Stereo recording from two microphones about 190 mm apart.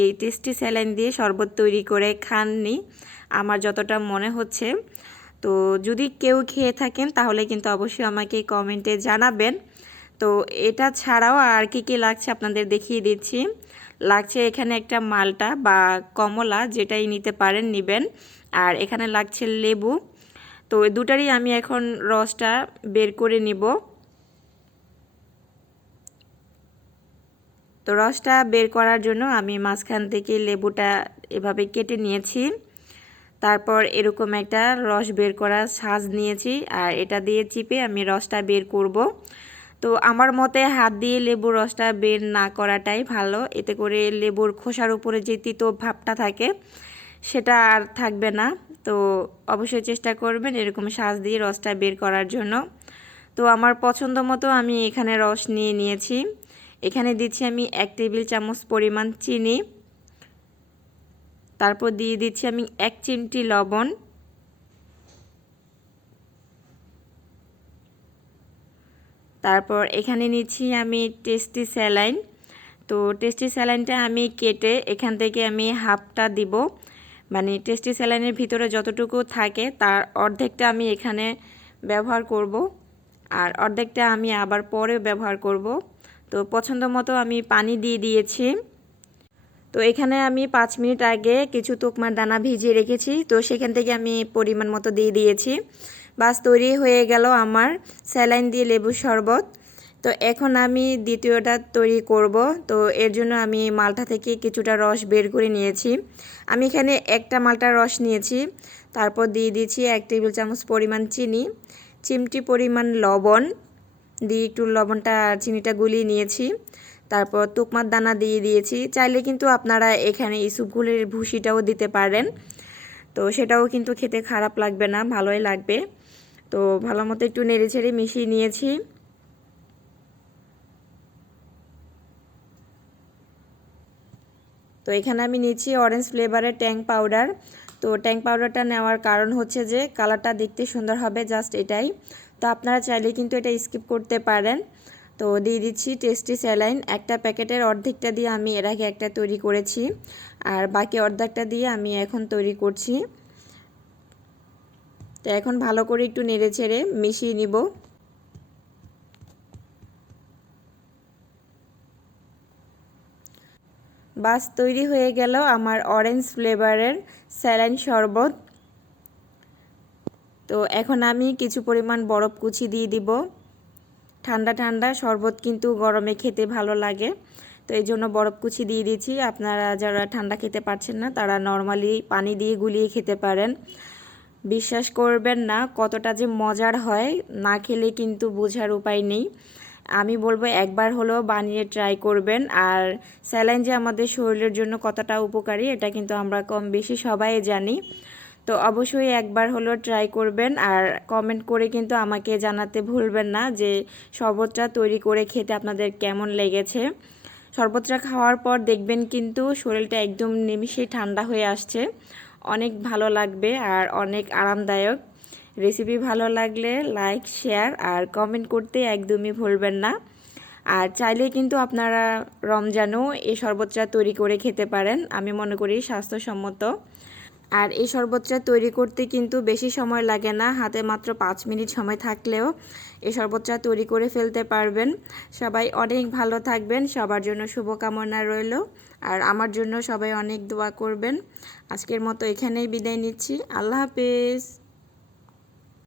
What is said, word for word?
এই tasty saline দিয়ে শরবত তৈরি করে খাননি আমার যতটা মনে হচ্ছে। তো যদি কেউ খেয়ে থাকেন তাহলে কিন্তু অবশ্যই আমাকে কমেন্টে জানাবেন। তো এটা ছাড়াও আর কি কি লাগছে আপনাদের দেখিয়ে দিচ্ছি। লাগছে এখানে একটা মালটা বা কমলা, যেটাই নিতে পারেন নেবেন। আর এখানে লাগছে লেবু। তো দুটারই আমি এখন রসটা বের করে নিব। তো রসটা বের করার জন্য আমি মাঝখান থেকে লেবুটা এভাবে কেটে নিয়েছি। তারপর এরকম একটা রস বের করা ছাঁচ নিয়েছি, আর এটা দিয়ে চিপে আমি রসটা বের করব। তো আমার মতে হাত দিয়ে লেবুর রসটা বের না করাটাই ভালো, এতে করে লেবুর খোসার উপরে যে তিতো ভাবটা থাকে সেটা আর থাকবে না। তো অবশ্যই চেষ্টা করবেন এরকম ছাঁচ দিয়ে রসটা বের করার জন্য। তো আমার পছন্দ মতো আমি এখানে রস নিয়ে নিয়েছি। এখানে দিচ্ছি আমি এক টেবিল চামচ পরিমাণ চিনি, তারপর দিয়ে দিচ্ছি আমি এক চিমটি লবণ, তারপর এখানে নিচ্ছি আমি টেস্টি স্যালাইন। তো টেস্টি স্যালাইনটা আমি কেটে এখান থেকে আমি হাফটা দিব, মানে টেস্টি স্যালাইনের ভিতরে যতটুকু থাকে তার অর্ধেকটা আমি এখানে ব্যবহার করব, আর অর্ধেকটা আমি আবার পরে ব্যবহার করব। তো পছন্দ মতো আমি পানি দিয়ে দিয়েছি। তো এখানে আমি পাঁচ মিনিট আগে কিছু তোকমার দানা ভিজিয়ে রেখেছি, তো সেখান থেকে আমি পরিমাণ মতো দিয়ে দিয়েছি। বাস তৈরি হয়ে গেল আমার স্যালাইন দিয়ে লেবুর শরবত। তো এখন আমি দ্বিতীয়টা তৈরি করব। তো এর জন্য আমি মালটা থেকে কিছুটা রস বের করে নিয়েছি। আমি এখানে একটা মালটার রস নিয়েছি, তারপর দিয়ে দিয়েছি এক টেবিল চামচ পরিমাণ চিনি, চিমটি পরিমাণ লবণ দিয়ে একটু লবণটা আর চিনিটা গুলিয়ে নিয়েছি। তারপর তোকমার দানা দিয়ে দিয়েছি। চাইলে কিন্তু আপনারা এখানে ইসুপগুলের ভুসিটাও দিতে পারেন, তো সেটাও কিন্তু খেতে খারাপ লাগবে না, ভালোই লাগবে। তো ভালো মতো একটু নেড়ে ছেড়ে মিশিয়ে নিয়েছি। তো এখানে আমি নিচ্ছি অরেঞ্জ ফ্লেভারের ট্যাং পাউডার। তো ট্যাং পাউডারটা নেওয়ার কারণ হচ্ছে যে কালারটা দেখতে সুন্দর হবে, জাস্ট এটাই। তো আপনারা চাইলে কিন্তু এটা স্কিপ করতে পারেন। তো দিয়ে দিচ্ছি টেস্টি স্যালাইন। একটা প্যাকেটের অর্ধেকটা দিয়ে আমি এর আগে একটা তৈরি করেছি, আর বাকি অর্ধেকটা দিয়ে আমি এখন তৈরি করছি। তো এখন ভালো করে একটু নেড়ে ছেড়ে মিশিয়ে নিব। বাস তৈরি হয়ে গেল আমার অরেঞ্জ ফ্লেভারের স্যালাইন শরবত। তো এখন আমি কিছু পরিমাণ বরফ কুচি দিয়ে দিব। ঠান্ডা ঠান্ডা শরবত কিন্তু গরমে খেতে ভালো লাগে, তো এই জন্য বরফ কুচি দিয়ে দিচ্ছি। আপনারা যারা ঠান্ডা খেতে পারছেন না তারা নর্মালি পানি দিয়ে গুলিয়ে খেতে পারেন। বিশ্বাস করবেন না কতটা যে মজার হয়, না খেলে কিন্তু বোঝার উপায় নেই। আমি বলবো একবার হলেও বানিয়ে ট্রাই করবেন। আর স্যালাইন যে আমাদের শরীরের জন্য কতটা উপকারী এটা কিন্তু আমরা কম বেশি সবাই জানি। তো অবশ্যই একবার হলেও ট্রাই করবেন, আর কমেন্ট করে কিন্তু আমাকে জানাতে ভুলবেন না যে শরবতটা তৈরি করে খেতে আপনাদের কেমন লেগেছে। শরবতটা খাওয়ার পর দেখবেন কিন্তু শরীরটা একদম নিমিষেই ঠান্ডা হয়ে আসছে, অনেক ভালো লাগবে আর অনেক আরামদায়ক। রেসিপি ভালো লাগলে লাইক, শেয়ার আর কমেন্ট করতে একদমই ভুলবেন না। আর চাইলে কিন্তু আপনারা রমজানেও এই শরবতটা তৈরি করে খেতে পারেন, আমি মনে করি স্বাস্থ্যসম্মত। আর এই শরবতটা তৈরি করতে কিন্তু বেশি সময় লাগে না, হাতে মাত্র পাঁচ মিনিট সময় থাকলেও এই শরবতটা তৈরি করে ফেলতে পারবেন। সবাই অনেক ভালো থাকবেন, সবার জন্য শুভকামনা রইল, আর আমার জন্য সবাই অনেক দোয়া করবেন। আজকের মতো এখানেই বিদায় নিচ্ছি। আল্লাহ হাফেজ।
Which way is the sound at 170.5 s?
20° left (ahead or behind).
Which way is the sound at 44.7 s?
5° left (ahead or behind).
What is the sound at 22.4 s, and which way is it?
Speech, 10° left (ahead or behind).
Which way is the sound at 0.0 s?
10° left (ahead or behind).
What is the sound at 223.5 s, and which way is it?
A woman's voice, 5° left (ahead or behind).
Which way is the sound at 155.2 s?
20° left (ahead or behind).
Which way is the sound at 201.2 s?
10° left (ahead or behind).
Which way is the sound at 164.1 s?
15° left (ahead or behind).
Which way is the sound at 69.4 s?
15° left (ahead or behind).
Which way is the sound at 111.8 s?
15° left (ahead or behind).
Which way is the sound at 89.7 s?
10° left (ahead or behind).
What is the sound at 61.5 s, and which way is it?
Speech, 15° left (ahead or behind).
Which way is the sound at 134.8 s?
15° left (ahead or behind).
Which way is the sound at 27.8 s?
15° left (ahead or behind).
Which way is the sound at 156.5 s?
20° left (ahead or behind).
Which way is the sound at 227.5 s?
20° left (ahead or behind).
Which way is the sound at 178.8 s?
15° left (ahead or behind).